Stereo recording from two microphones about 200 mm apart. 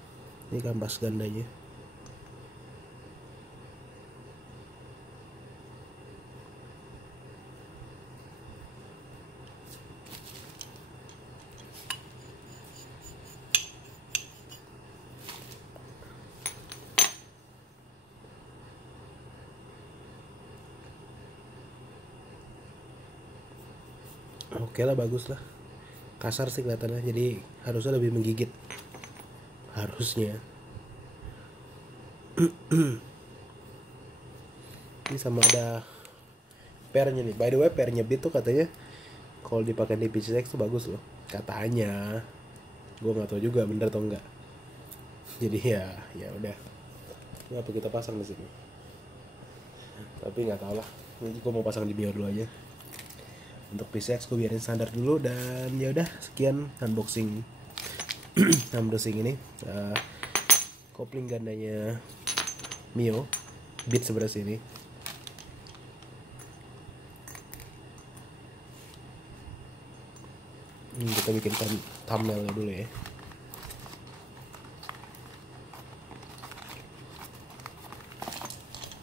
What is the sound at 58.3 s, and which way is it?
Speech, 20° right (ahead or behind).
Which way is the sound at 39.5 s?
5° right (ahead or behind).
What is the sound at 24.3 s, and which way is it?
Speech, 10° right (ahead or behind).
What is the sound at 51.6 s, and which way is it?
Speech, centre (ahead or behind).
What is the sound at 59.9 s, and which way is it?
Cutlery, 10° left (ahead or behind).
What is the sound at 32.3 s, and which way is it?
Throat clearing, 10° right (ahead or behind).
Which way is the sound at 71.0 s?
10° right (ahead or behind).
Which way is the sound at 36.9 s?
5° right (ahead or behind).